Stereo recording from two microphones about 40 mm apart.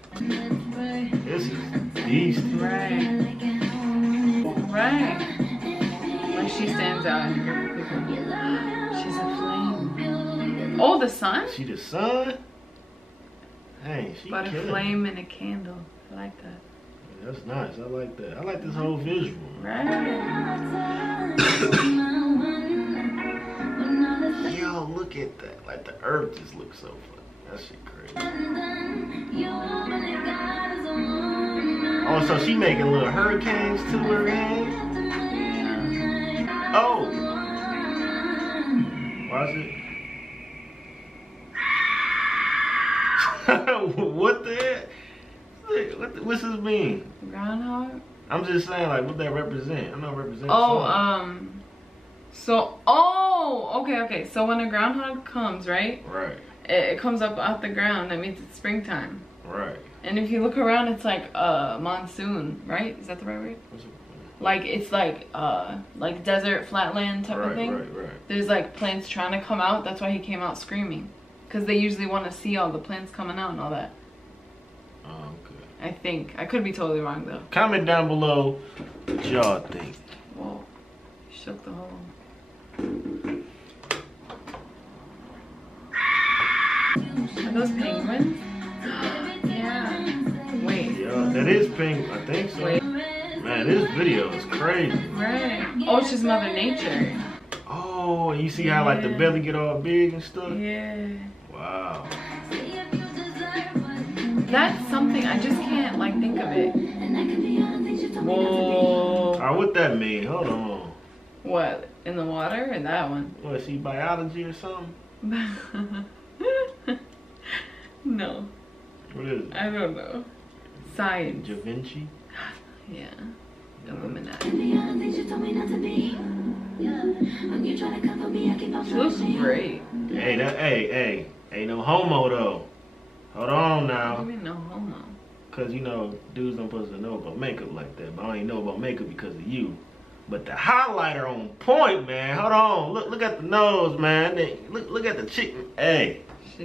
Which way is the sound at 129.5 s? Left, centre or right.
Centre.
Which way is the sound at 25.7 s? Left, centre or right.
Centre.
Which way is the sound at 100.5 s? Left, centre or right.
Centre.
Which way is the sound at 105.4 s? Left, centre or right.
Centre.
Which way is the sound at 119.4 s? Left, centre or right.
Centre.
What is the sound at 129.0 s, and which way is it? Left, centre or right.
A man's voice, centre.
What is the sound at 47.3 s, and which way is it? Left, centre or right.
A woman's voice, centre.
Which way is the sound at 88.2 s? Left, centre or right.
Centre.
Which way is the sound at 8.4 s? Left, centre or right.
Centre.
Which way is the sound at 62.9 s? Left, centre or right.
Centre.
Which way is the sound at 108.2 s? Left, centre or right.
Centre.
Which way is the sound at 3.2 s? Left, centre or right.
Centre.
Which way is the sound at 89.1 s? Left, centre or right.
Centre.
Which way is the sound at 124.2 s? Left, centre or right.
Right.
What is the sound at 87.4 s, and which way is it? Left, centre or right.
Speech, centre.